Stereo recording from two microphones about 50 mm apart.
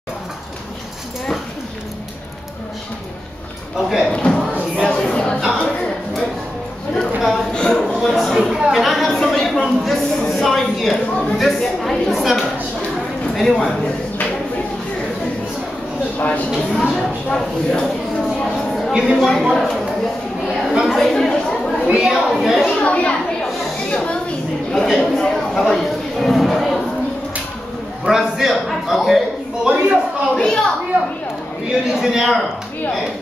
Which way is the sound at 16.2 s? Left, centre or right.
Left.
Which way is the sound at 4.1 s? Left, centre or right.
Left.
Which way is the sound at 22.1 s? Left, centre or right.
Centre.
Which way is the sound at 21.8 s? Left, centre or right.
Centre.